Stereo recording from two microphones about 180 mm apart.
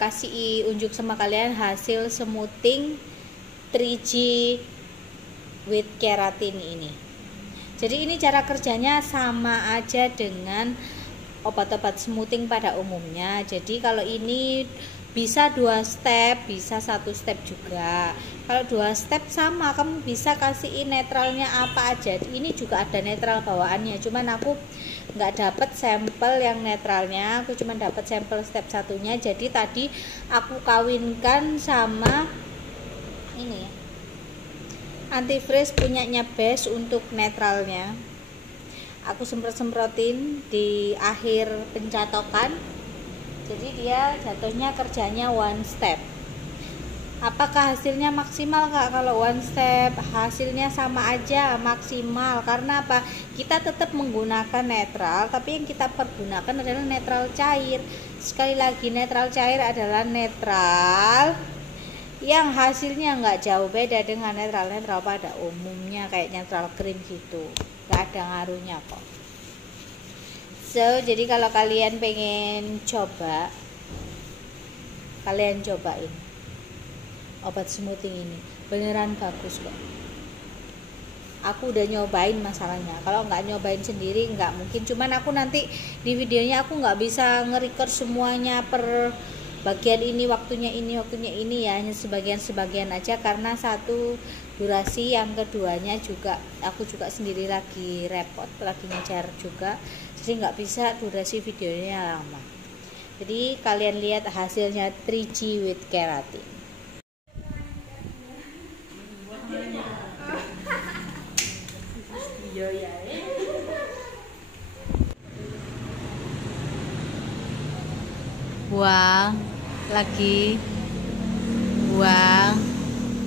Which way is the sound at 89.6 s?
15° right (ahead or behind).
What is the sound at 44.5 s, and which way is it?
A woman's voice, 15° right (ahead or behind).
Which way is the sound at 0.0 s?
20° right (ahead or behind).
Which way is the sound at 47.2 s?
15° right (ahead or behind).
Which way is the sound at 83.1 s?
15° right (ahead or behind).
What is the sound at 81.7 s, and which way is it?
A woman's voice, 15° right (ahead or behind).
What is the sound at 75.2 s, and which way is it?
A woman's voice, 15° right (ahead or behind).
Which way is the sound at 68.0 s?
15° right (ahead or behind).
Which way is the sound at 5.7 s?
15° right (ahead or behind).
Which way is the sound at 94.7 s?
15° right (ahead or behind).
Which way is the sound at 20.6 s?
15° right (ahead or behind).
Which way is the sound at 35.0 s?
20° right (ahead or behind).